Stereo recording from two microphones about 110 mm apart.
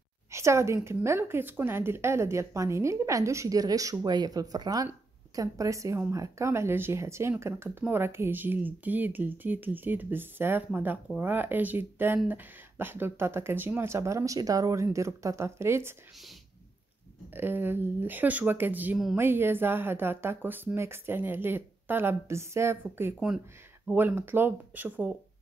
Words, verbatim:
حتى غادي نكمل. وكتكون عندي الاله ديال بانيني اللي ما عندوش يدير غير شويه في الفران، كنبريسيهم هكا على الجهتين وكنقدمو، راه كيجي لذيذ لذيذ لذيذ بزاف، مذاقو رائع جدا. لاحظوا البطاطا كتجي معتبره، ماشي ضروري نديرو بطاطا فريت. الحشوه كتجي مميزه، هذا تاكوس ميكس يعني عليه الطلب بزاف وكيكون هو المطلوب. شوفوا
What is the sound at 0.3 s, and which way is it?
A woman's voice, 25° right (ahead or behind).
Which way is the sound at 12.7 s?
20° right (ahead or behind).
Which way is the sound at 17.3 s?
20° right (ahead or behind).